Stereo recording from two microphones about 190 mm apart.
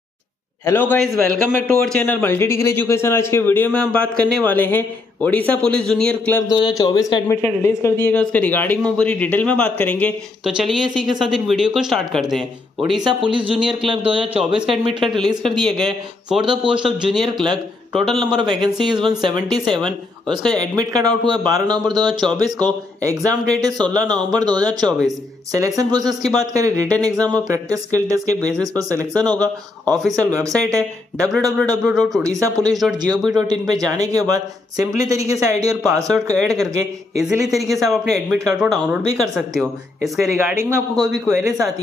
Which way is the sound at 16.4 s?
25° right (ahead or behind).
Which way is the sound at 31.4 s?
20° right (ahead or behind).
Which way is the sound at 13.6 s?
Centre (ahead or behind).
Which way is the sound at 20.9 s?
20° right (ahead or behind).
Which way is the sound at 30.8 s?
Centre (ahead or behind).